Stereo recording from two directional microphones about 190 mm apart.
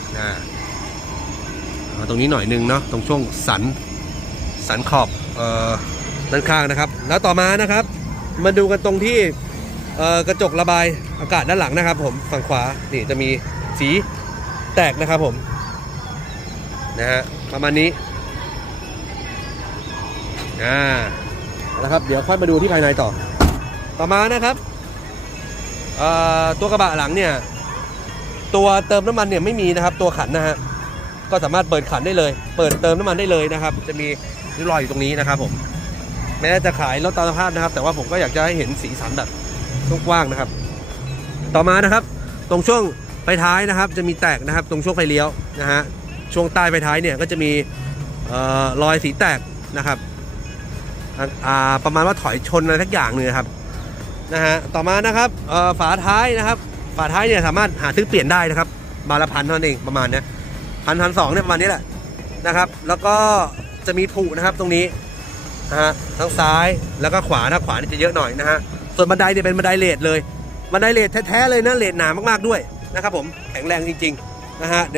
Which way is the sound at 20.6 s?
5° left (ahead or behind).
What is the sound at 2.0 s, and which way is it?
Speech, 20° left (ahead or behind).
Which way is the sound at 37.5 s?
Centre (ahead or behind).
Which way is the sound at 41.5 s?
Centre (ahead or behind).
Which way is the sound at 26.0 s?
Centre (ahead or behind).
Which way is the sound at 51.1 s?
10° left (ahead or behind).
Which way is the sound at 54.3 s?
Centre (ahead or behind).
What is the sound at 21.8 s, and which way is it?
Speech, 20° right (ahead or behind).